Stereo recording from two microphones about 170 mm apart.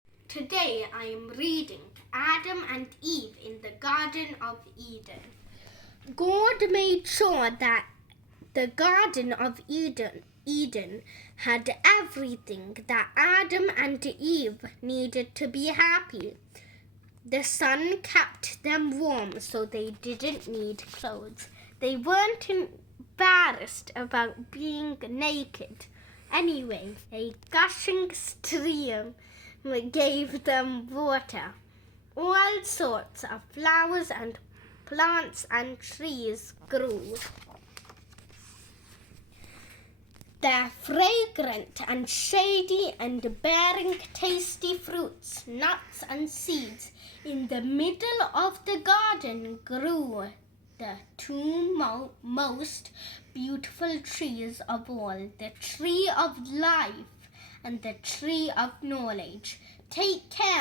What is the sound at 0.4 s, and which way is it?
A child's voice, 10° left (ahead or behind).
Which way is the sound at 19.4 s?
35° right (ahead or behind).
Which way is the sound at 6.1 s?
50° right (ahead or behind).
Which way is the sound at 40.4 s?
30° left (ahead or behind).